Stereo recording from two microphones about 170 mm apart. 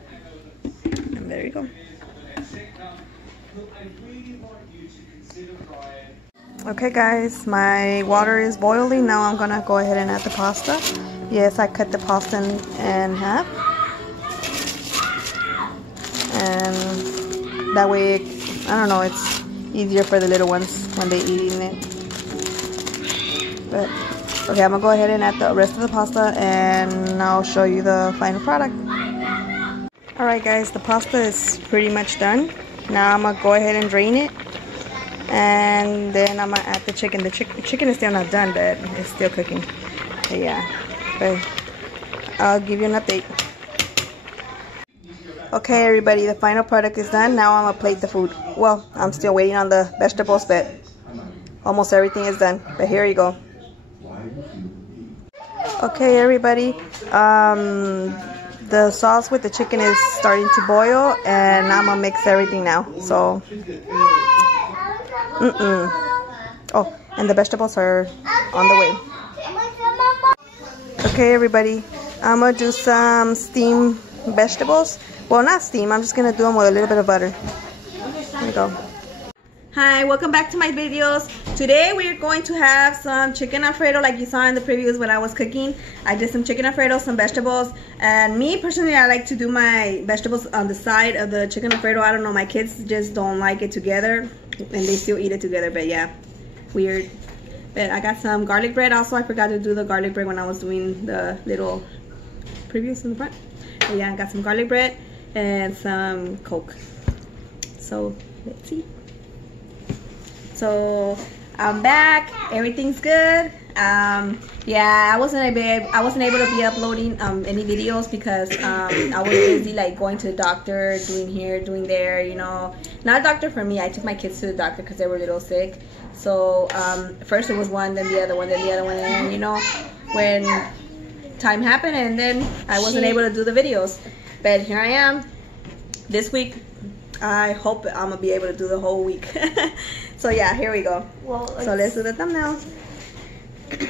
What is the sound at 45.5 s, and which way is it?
Speech, 25° left (ahead or behind).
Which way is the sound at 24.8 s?
10° left (ahead or behind).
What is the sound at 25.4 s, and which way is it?
Speech, 25° left (ahead or behind).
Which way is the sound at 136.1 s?
25° left (ahead or behind).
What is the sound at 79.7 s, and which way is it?
Speech, 10° right (ahead or behind).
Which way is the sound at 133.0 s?
10° right (ahead or behind).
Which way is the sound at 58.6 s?
20° left (ahead or behind).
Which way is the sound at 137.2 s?
10° right (ahead or behind).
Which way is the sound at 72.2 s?
20° left (ahead or behind).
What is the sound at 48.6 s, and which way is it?
A woman's voice, 20° left (ahead or behind).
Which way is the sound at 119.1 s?
20° right (ahead or behind).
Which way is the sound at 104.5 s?
25° left (ahead or behind).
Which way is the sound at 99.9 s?
25° left (ahead or behind).